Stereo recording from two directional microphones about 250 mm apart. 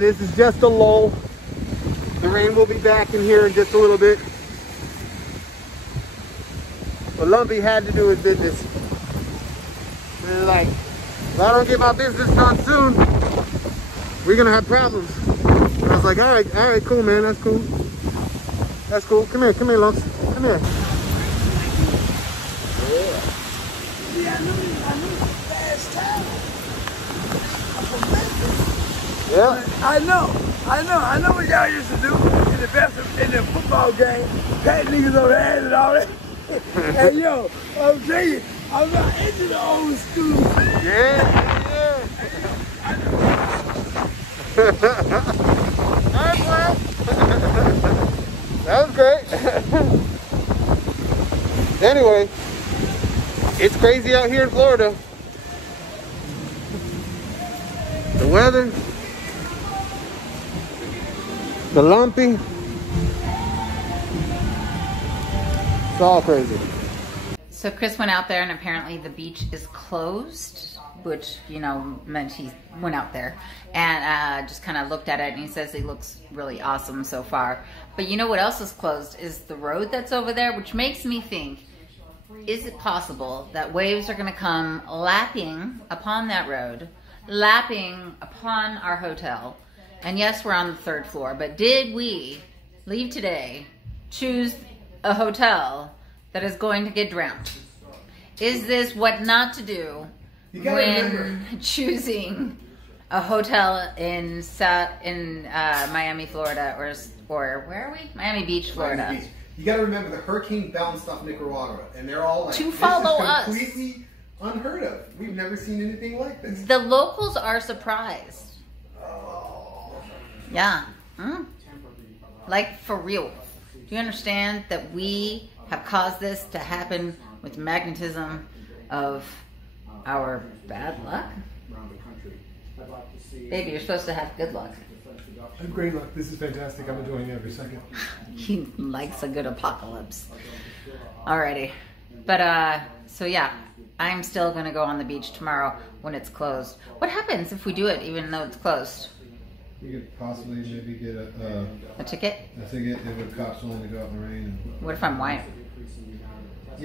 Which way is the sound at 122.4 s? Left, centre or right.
Centre.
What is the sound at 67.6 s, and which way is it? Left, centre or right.
A woman's voice, centre.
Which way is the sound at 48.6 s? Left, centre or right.
Centre.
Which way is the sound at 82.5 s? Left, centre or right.
Centre.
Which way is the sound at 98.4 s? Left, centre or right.
Centre.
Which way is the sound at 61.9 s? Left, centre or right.
Left.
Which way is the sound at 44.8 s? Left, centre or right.
Centre.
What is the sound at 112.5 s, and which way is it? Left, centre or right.
Speech, centre.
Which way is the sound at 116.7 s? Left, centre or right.
Centre.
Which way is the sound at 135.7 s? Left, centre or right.
Centre.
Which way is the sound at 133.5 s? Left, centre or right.
Centre.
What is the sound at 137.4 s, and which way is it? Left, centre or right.
Speech, centre.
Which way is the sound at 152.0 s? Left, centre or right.
Centre.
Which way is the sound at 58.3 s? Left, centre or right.
Centre.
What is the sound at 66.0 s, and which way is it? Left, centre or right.
Speech, centre.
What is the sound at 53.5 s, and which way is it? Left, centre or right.
Speech, centre.